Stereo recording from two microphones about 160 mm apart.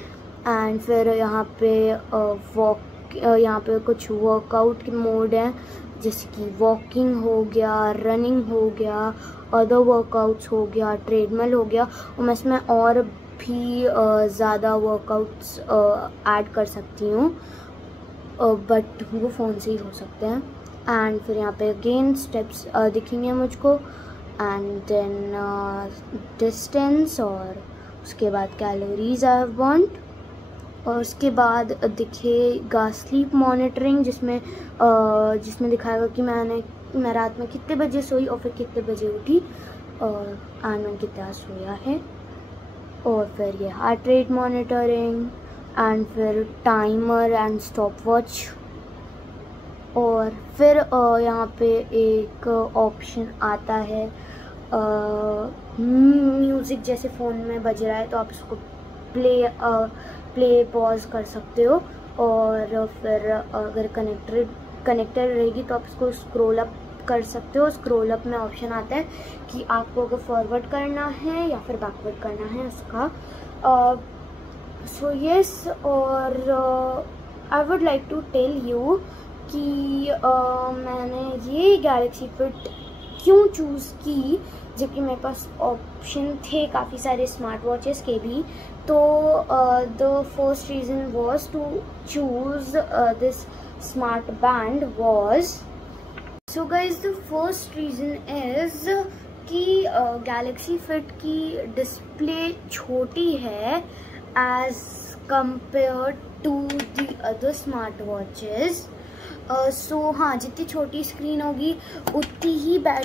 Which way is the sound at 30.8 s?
Centre (ahead or behind).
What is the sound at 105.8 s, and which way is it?
A woman's voice, 5° left (ahead or behind).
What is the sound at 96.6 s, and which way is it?
A woman's voice, centre (ahead or behind).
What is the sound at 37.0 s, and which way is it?
A woman's voice, 15° right (ahead or behind).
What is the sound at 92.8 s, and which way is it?
A woman's voice, 10° right (ahead or behind).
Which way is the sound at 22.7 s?
5° right (ahead or behind).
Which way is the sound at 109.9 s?
15° left (ahead or behind).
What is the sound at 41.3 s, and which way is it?
A woman's voice, 5° right (ahead or behind).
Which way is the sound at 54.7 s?
5° right (ahead or behind).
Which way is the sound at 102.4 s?
5° left (ahead or behind).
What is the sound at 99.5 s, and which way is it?
Child singing, 10° left (ahead or behind).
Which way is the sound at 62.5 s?
5° left (ahead or behind).